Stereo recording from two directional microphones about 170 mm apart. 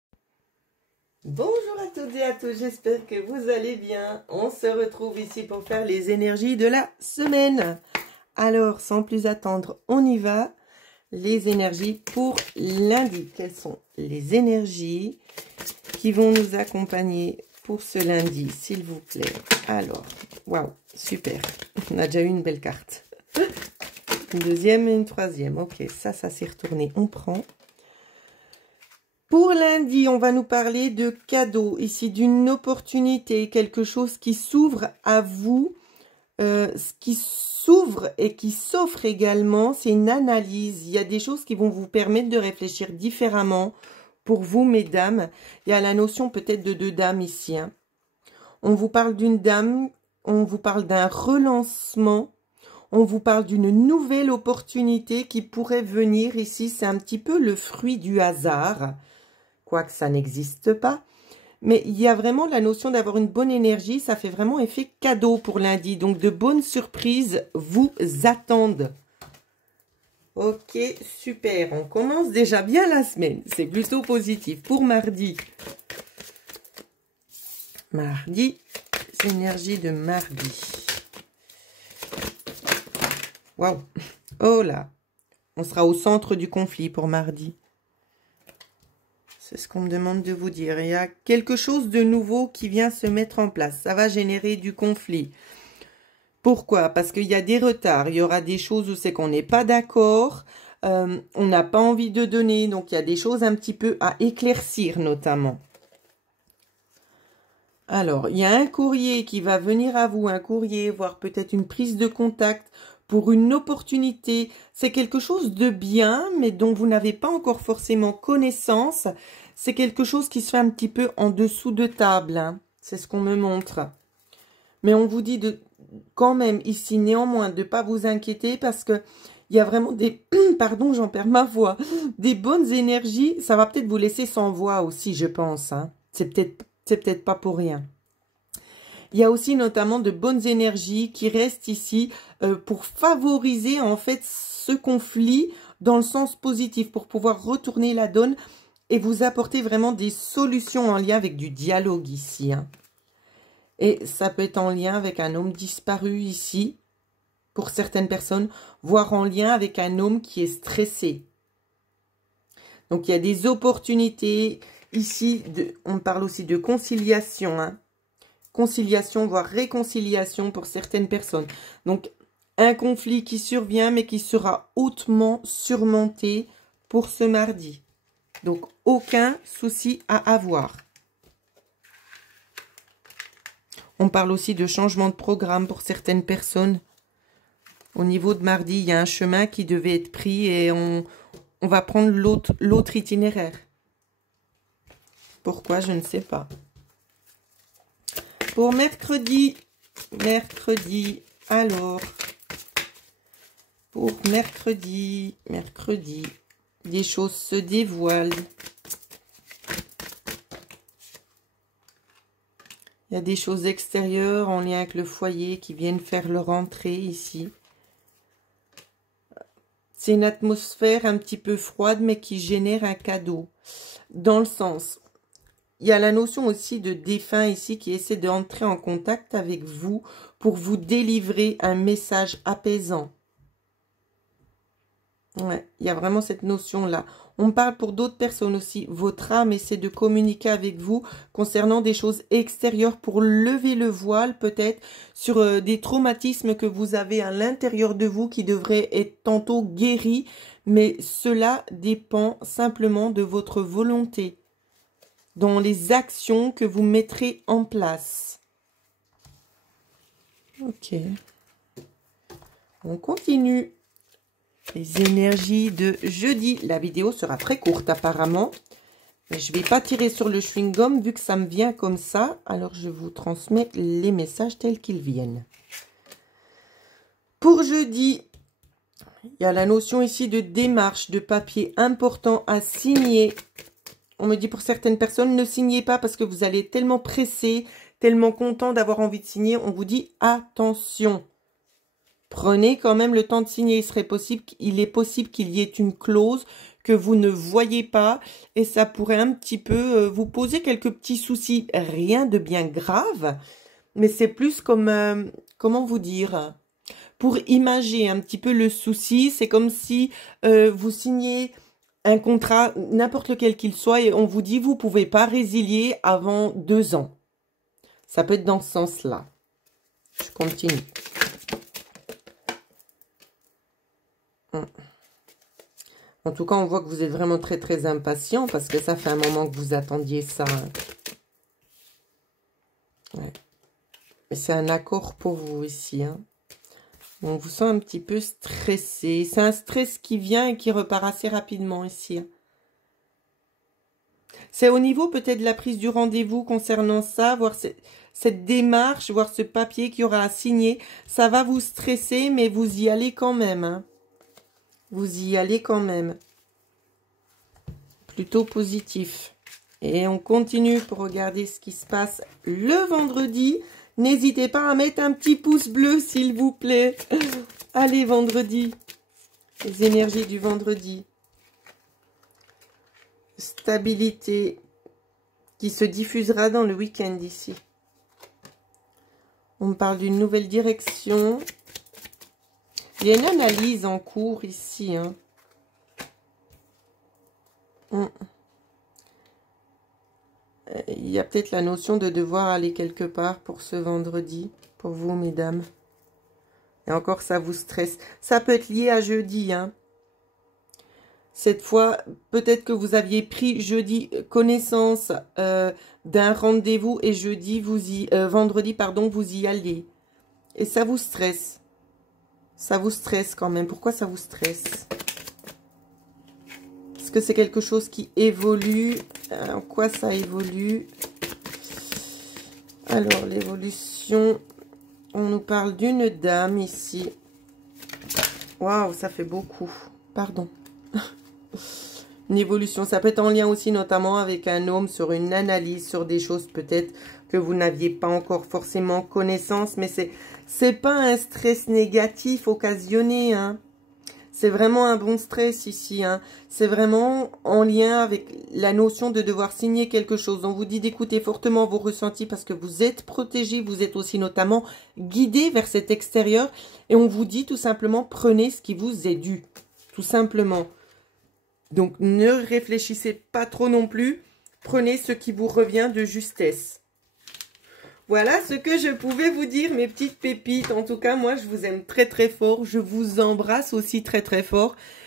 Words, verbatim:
Bonjour à toutes et à tous, j'espère que vous allez bien. On se retrouve ici pour faire les énergies de la semaine. Alors, sans plus attendre, on y va. Les énergies pour lundi. Quelles sont les énergies qui vont nous accompagner pour ce lundi, s'il vous plaît? Alors, waouh, super. On a déjà eu une belle carte. Une deuxième et une troisième. Ok, ça, ça s'est retourné. On prend. Pour lundi, on va nous parler de cadeaux, ici d'une opportunité, quelque chose qui s'ouvre à vous, euh, ce qui s'ouvre et qui s'offre également, c'est une analyse. Il y a des choses qui vont vous permettre de réfléchir différemment pour vous, mesdames. Il y a la notion peut-être de deux dames ici. Hein. On vous parle d'une dame, on vous parle d'un relancement, on vous parle d'une nouvelle opportunité qui pourrait venir ici. C'est un petit peu le fruit du hasard. Quoique ça n'existe pas, mais il y a vraiment la notion d'avoir une bonne énergie, ça fait vraiment effet cadeau pour lundi, donc de bonnes surprises vous attendent. Ok, super, on commence déjà bien la semaine, c'est plutôt positif. Pour mardi, mardi, énergie de mardi. Waouh, oh là, on sera au centre du conflit pour mardi. C'est ce qu'on me demande de vous dire. Il y a quelque chose de nouveau qui vient se mettre en place. Ça va générer du conflit. Pourquoi? Parce qu'il y a des retards. Il y aura des choses où c'est qu'on n'est pas d'accord. Euh, on n'a pas envie de donner. Donc, il y a des choses un petit peu à éclaircir notamment. Alors, il y a un courrier qui va venir à vous. Un courrier, voire peut-être une prise de contact pour une opportunité. C'est quelque chose de bien, mais dont vous n'avez pas encore forcément connaissance. C'est quelque chose qui se fait un petit peu en dessous de table. Hein. C'est ce qu'on me montre. Mais on vous dit de quand même ici, néanmoins, de ne pas vous inquiéter parce que il y a vraiment des... Pardon, j'en perds ma voix. Des bonnes énergies. Ça va peut-être vous laisser sans voix aussi, je pense. Hein. C'est peut-être c'est peut-être pas pour rien. Il y a aussi notamment de bonnes énergies qui restent ici euh, pour favoriser en fait ce conflit dans le sens positif, pour pouvoir retourner la donne et vous apporter vraiment des solutions en lien avec du dialogue ici. Hein. Et ça peut être en lien avec un homme disparu ici, pour certaines personnes, voire en lien avec un homme qui est stressé. Donc il y a des opportunités ici, de, on parle aussi de conciliation, hein. Conciliation, voire réconciliation pour certaines personnes. Donc, un conflit qui survient, mais qui sera hautement surmonté pour ce mardi. Donc, aucun souci à avoir. On parle aussi de changement de programme pour certaines personnes. Au niveau de mardi, il y a un chemin qui devait être pris et on, on va prendre l'autre l'autre itinéraire. Pourquoi? Je ne sais pas. Pour mercredi, mercredi, alors, pour mercredi, mercredi, des choses se dévoilent. Il y a des choses extérieures en lien avec le foyer qui viennent faire leur entrée ici. C'est une atmosphère un petit peu froide, mais qui génère un cadeau. Dans le sens... Il y a la notion aussi de défunt ici qui essaie d'entrer en contact avec vous pour vous délivrer un message apaisant. Ouais, il y a vraiment cette notion-là. On parle pour d'autres personnes aussi. Votre âme essaie de communiquer avec vous concernant des choses extérieures pour lever le voile peut-être sur euh, des traumatismes que vous avez à l'intérieur de vous qui devraient être tantôt guéris. Mais cela dépend simplement de votre volonté. dans les actions que vous mettrez en place. Ok. On continue. Les énergies de jeudi. La vidéo sera très courte apparemment. Mais je ne vais pas tirer sur le chewing-gum vu que ça me vient comme ça. Alors je vous transmets les messages tels qu'ils viennent. Pour jeudi, il y a la notion ici de démarche, de papier important à signer. On me dit pour certaines personnes, ne signez pas parce que vous allez être tellement pressé, tellement content d'avoir envie de signer. On vous dit attention. Prenez quand même le temps de signer. Il serait possible, il est possible qu'il y ait une clause que vous ne voyez pas et ça pourrait un petit peu vous poser quelques petits soucis. Rien de bien grave, mais c'est plus comme, euh, comment vous dire, pour imager un petit peu le souci. C'est comme si euh, vous signez un contrat, n'importe lequel qu'il soit, et on vous dit vous ne pouvez pas résilier avant deux ans. Ça peut être dans ce sens-là. Je continue. En tout cas, on voit que vous êtes vraiment très très impatient parce que ça fait un moment que vous attendiez ça. Ouais. C'est un accord pour vous ici. Hein. On vous sent un petit peu stressé. C'est un stress qui vient et qui repart assez rapidement ici. C'est au niveau peut-être de la prise du rendez-vous concernant ça, voir cette démarche, voir ce papier qu'il y aura à signer. Ça va vous stresser, mais vous y allez quand même. Hein. Vous y allez quand même. Plutôt positif. Et on continue pour regarder ce qui se passe le vendredi. N'hésitez pas à mettre un petit pouce bleu, s'il vous plaît. Allez, vendredi. Les énergies du vendredi. Stabilité qui se diffusera dans le week-end ici. On me parle d'une nouvelle direction. Il y a une analyse en cours ici. Hein. Il y a peut-être la notion de devoir aller quelque part pour ce vendredi. Pour vous, mesdames. Et encore, ça vous stresse. Ça peut être lié à jeudi. Hein. Cette fois, peut-être que vous aviez pris jeudi connaissance euh, d'un rendez-vous et jeudi, vous y, euh, vendredi, pardon, vous y allez. Et ça vous stresse. Ça vous stresse quand même. Pourquoi ça vous stresse? Est-ce que c'est quelque chose qui évolue? En quoi ça évolue? Alors, l'évolution, on nous parle d'une dame ici. Waouh, ça fait beaucoup. Pardon. Une évolution, ça peut être en lien aussi notamment avec un homme sur une analyse, sur des choses peut-être que vous n'aviez pas encore forcément connaissance, mais c'est c'est pas un stress négatif occasionné, hein. C'est vraiment un bon stress ici, hein. C'est vraiment en lien avec la notion de devoir signer quelque chose. On vous dit d'écouter fortement vos ressentis parce que vous êtes protégé, vous êtes aussi notamment guidé vers cet extérieur et on vous dit tout simplement prenez ce qui vous est dû, tout simplement. Donc, ne réfléchissez pas trop non plus. Prenez ce qui vous revient de justesse. Voilà ce que je pouvais vous dire, mes petites pépites. En tout cas, moi, je vous aime très, très fort. Je vous embrasse aussi très, très fort.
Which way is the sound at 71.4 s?
90° right.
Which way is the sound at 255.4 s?
35° right (ahead or behind).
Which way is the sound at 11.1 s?
20° right (ahead or behind).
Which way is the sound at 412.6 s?
25° right (ahead or behind).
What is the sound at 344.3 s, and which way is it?
Speech, 40° right (ahead or behind).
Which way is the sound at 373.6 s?
20° right (ahead or behind).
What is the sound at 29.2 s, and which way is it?
Speech, 30° right (ahead or behind).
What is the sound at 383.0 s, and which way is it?
Speech, 30° right (ahead or behind).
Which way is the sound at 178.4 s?
65° right (ahead or behind).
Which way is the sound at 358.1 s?
30° right (ahead or behind).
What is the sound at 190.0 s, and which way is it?
Speech, 55° right (ahead or behind).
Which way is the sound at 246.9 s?
15° right (ahead or behind).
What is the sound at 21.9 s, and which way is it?
Speech, 50° right (ahead or behind).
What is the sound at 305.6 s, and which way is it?
Speech, 30° right (ahead or behind).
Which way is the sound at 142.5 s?
30° right (ahead or behind).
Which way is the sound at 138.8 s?
25° right (ahead or behind).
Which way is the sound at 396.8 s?
15° right (ahead or behind).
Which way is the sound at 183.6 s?
45° right (ahead or behind).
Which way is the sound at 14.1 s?
50° right (ahead or behind).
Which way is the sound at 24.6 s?
45° right (ahead or behind).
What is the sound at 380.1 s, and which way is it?
Speech, 30° right (ahead or behind).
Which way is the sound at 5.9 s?
90° right.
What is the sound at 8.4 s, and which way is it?
Speech, 40° right (ahead or behind).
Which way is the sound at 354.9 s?
25° right (ahead or behind).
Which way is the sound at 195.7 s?
50° right (ahead or behind).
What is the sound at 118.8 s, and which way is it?
Speech, 40° right (ahead or behind).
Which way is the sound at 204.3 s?
45° right (ahead or behind).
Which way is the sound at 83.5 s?
55° right (ahead or behind).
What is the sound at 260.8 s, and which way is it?
Speech, 40° right (ahead or behind).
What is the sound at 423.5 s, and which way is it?
Speech, 25° right (ahead or behind).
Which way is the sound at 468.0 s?
90° right.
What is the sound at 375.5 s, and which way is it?
Speech, 20° right (ahead or behind).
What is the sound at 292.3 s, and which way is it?
Speech, 30° right (ahead or behind).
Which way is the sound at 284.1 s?
30° right (ahead or behind).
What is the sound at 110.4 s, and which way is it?
Speech, 15° right (ahead or behind).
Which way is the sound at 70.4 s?
90° right.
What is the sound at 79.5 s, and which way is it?
Speech, 70° right (ahead or behind).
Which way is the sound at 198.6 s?
40° right (ahead or behind).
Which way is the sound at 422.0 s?
25° right (ahead or behind).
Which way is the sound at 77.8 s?
65° right (ahead or behind).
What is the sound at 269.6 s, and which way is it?
Speech, 35° right (ahead or behind).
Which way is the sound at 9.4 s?
20° right (ahead or behind).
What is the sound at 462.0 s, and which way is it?
Speech, 85° right.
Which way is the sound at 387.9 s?
30° right (ahead or behind).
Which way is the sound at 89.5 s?
80° right.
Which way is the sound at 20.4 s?
50° right (ahead or behind).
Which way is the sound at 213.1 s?
40° right (ahead or behind).